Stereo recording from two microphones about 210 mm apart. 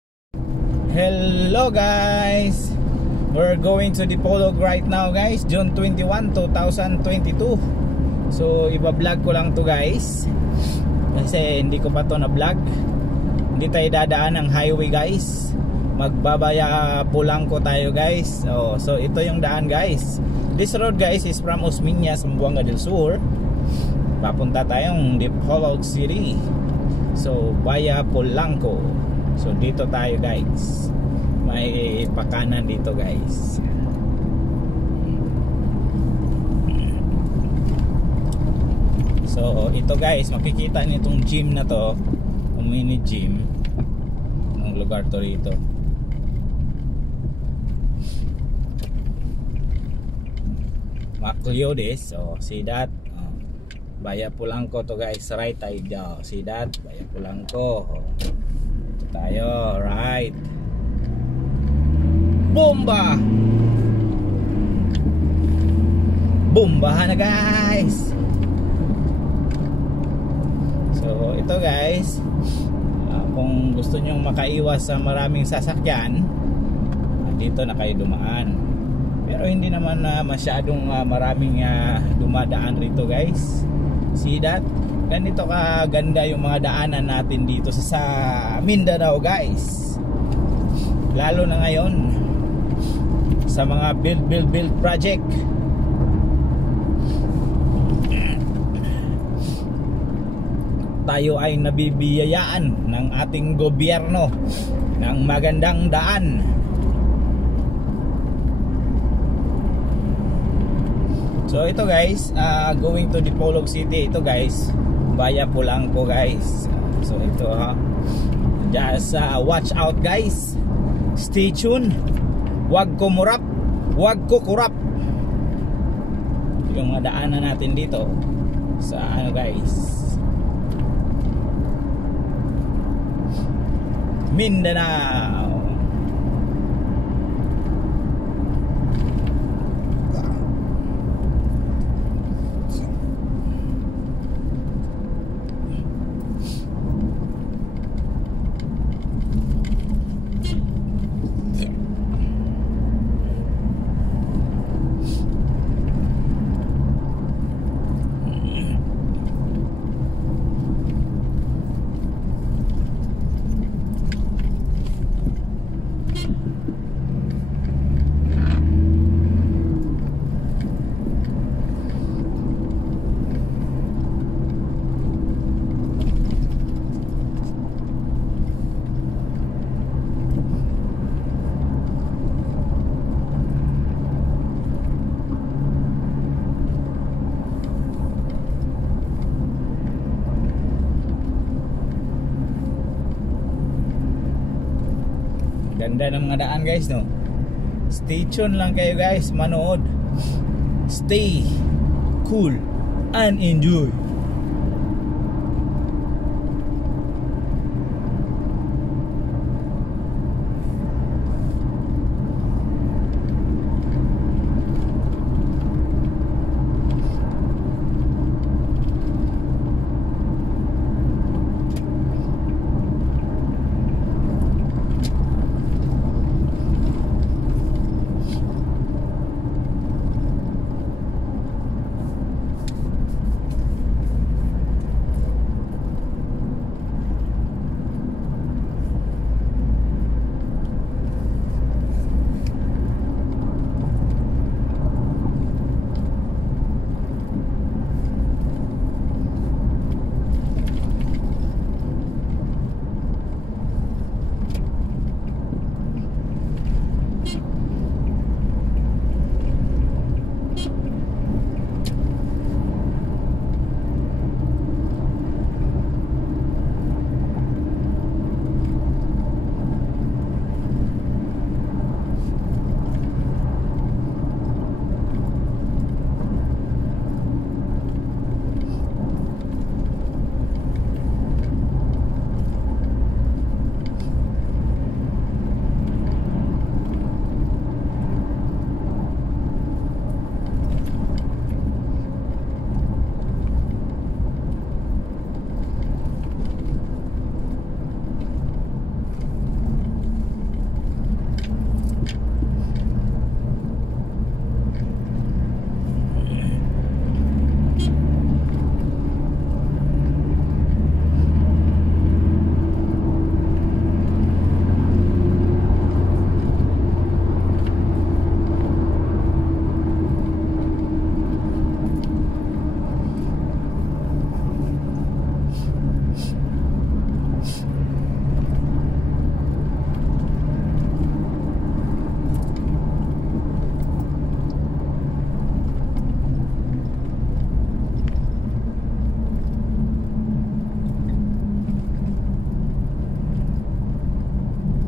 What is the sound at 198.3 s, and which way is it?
Speech, 20° left (ahead or behind).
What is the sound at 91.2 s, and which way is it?
Speech, 15° left (ahead or behind).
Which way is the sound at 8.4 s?
15° left (ahead or behind).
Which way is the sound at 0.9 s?
15° left (ahead or behind).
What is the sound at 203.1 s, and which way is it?
Speech, 20° left (ahead or behind).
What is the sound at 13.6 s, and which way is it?
Speech, 20° left (ahead or behind).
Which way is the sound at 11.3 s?
15° left (ahead or behind).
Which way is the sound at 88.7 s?
15° left (ahead or behind).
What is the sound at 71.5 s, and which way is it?
Speech, 20° left (ahead or behind).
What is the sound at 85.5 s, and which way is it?
Speech, 20° left (ahead or behind).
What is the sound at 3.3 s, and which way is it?
Speech, 15° left (ahead or behind).